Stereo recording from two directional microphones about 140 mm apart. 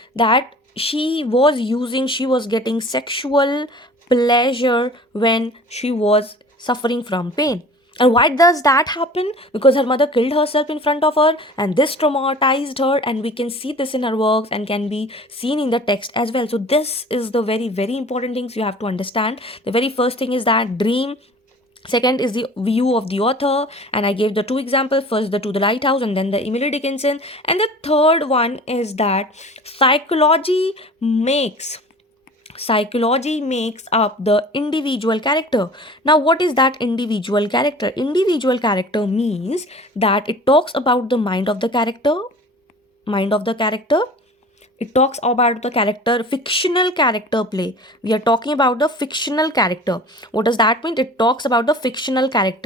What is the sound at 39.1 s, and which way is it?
Speech, 50° left (ahead or behind).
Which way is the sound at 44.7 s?
50° left (ahead or behind).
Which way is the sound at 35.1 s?
35° left (ahead or behind).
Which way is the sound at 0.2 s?
35° left (ahead or behind).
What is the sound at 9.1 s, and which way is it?
A woman's voice, 45° left (ahead or behind).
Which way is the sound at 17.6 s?
50° left (ahead or behind).